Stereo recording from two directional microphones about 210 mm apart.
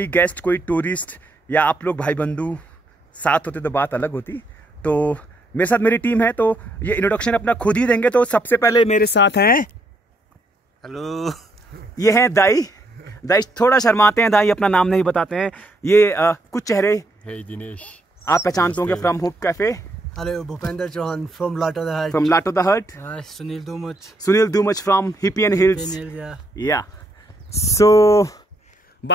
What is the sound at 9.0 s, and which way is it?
Speech, 55° left (ahead or behind).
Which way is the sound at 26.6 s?
15° left (ahead or behind).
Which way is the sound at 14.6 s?
5° left (ahead or behind).